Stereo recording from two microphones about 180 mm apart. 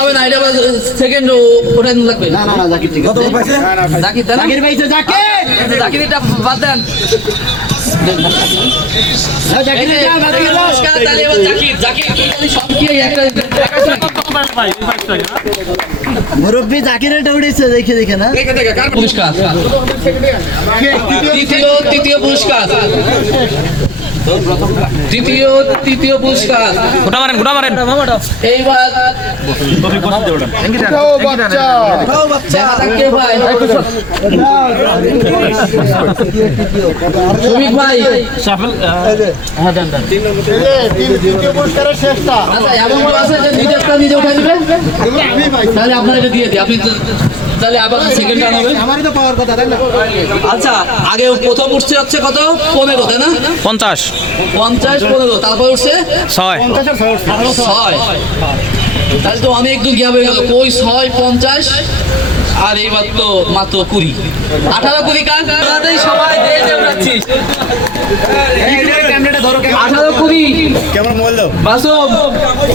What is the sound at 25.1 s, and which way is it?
A man's voice, 70° right (ahead or behind).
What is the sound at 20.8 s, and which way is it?
Speech, 55° left (ahead or behind).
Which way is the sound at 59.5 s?
40° right (ahead or behind).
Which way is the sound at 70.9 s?
55° left (ahead or behind).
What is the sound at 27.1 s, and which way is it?
A man's voice, centre (ahead or behind).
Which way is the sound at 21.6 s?
45° right (ahead or behind).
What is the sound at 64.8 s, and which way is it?
A man's voice, 40° right (ahead or behind).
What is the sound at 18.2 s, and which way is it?
Speech, 50° left (ahead or behind).